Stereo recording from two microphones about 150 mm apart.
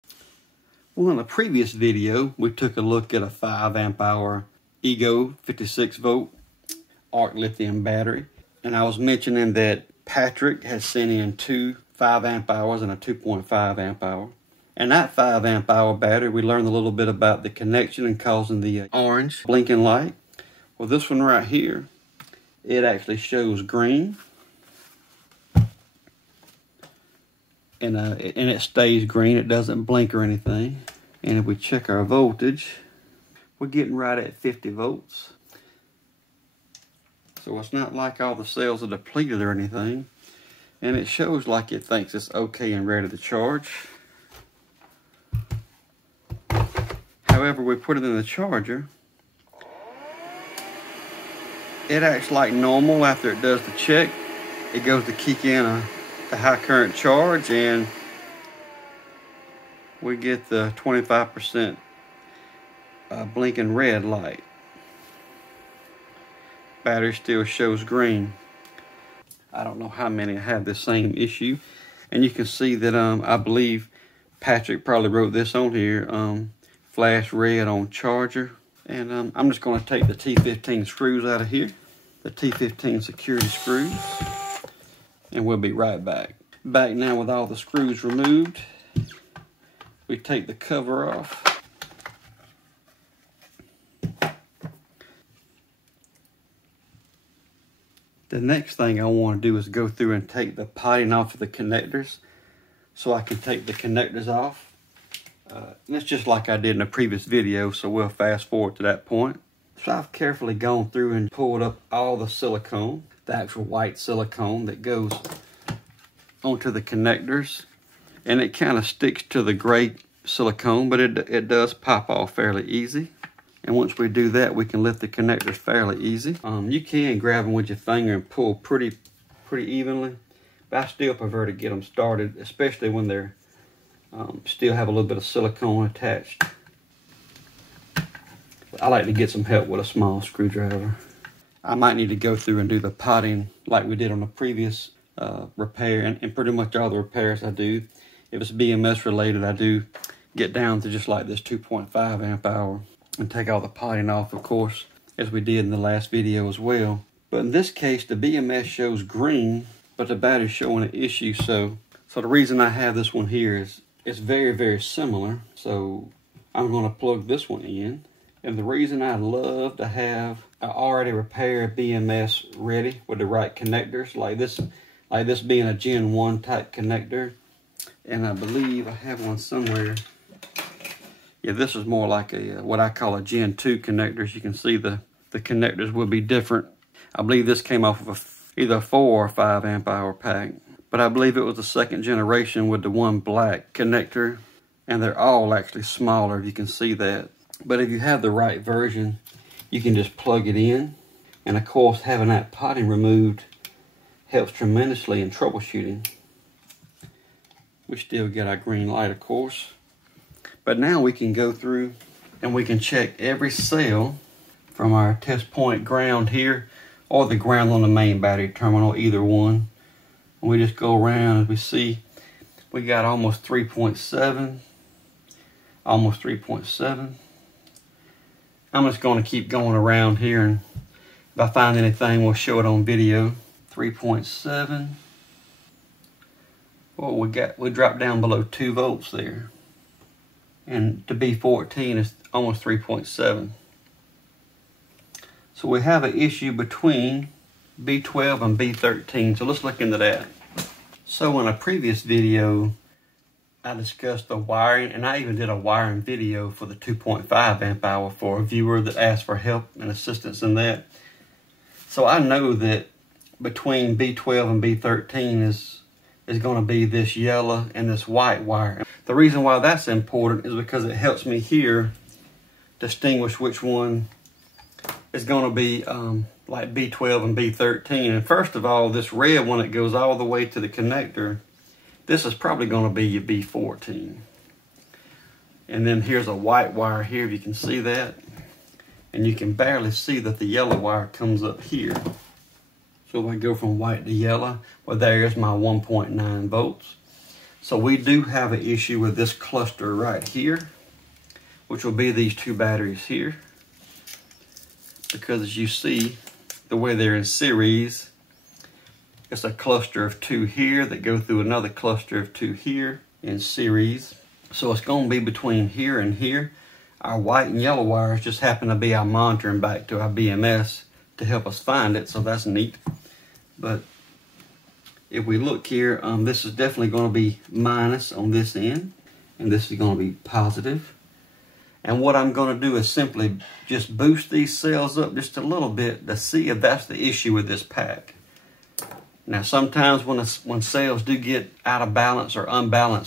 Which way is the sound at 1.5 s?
40° left (ahead or behind).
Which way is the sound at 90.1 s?
40° right (ahead or behind).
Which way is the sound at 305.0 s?
Centre (ahead or behind).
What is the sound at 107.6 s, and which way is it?
Speech, 5° right (ahead or behind).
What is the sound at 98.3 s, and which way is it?
Speech, 70° left (ahead or behind).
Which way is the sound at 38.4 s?
5° left (ahead or behind).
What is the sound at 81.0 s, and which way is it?
Speech, 20° left (ahead or behind).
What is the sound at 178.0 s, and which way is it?
Speech, 20° left (ahead or behind).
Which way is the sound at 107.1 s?
15° left (ahead or behind).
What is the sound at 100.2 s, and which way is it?
Speech, 25° right (ahead or behind).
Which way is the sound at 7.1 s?
40° right (ahead or behind).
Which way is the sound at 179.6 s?
40° left (ahead or behind).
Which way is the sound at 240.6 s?
Centre (ahead or behind).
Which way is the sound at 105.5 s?
45° right (ahead or behind).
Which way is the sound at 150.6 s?
20° right (ahead or behind).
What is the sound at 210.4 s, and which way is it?
Speech, 15° left (ahead or behind).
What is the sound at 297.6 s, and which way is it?
Speech, 20° left (ahead or behind).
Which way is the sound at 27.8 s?
35° left (ahead or behind).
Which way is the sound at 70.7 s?
35° left (ahead or behind).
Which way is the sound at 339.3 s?
10° left (ahead or behind).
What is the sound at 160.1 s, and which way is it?
Speech, 40° right (ahead or behind).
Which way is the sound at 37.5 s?
55° left (ahead or behind).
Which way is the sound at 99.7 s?
15° left (ahead or behind).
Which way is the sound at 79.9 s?
40° right (ahead or behind).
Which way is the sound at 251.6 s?
15° left (ahead or behind).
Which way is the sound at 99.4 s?
35° left (ahead or behind).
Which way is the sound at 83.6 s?
5° left (ahead or behind).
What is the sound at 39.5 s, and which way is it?
Speech, 25° right (ahead or behind).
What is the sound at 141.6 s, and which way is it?
Speech, 25° right (ahead or behind).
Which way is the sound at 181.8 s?
30° right (ahead or behind).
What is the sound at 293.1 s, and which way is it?
Speech, 10° left (ahead or behind).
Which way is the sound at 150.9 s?
35° right (ahead or behind).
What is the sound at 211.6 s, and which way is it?
Speech, 10° left (ahead or behind).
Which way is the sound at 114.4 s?
25° right (ahead or behind).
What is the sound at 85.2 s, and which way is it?
Speech, 35° right (ahead or behind).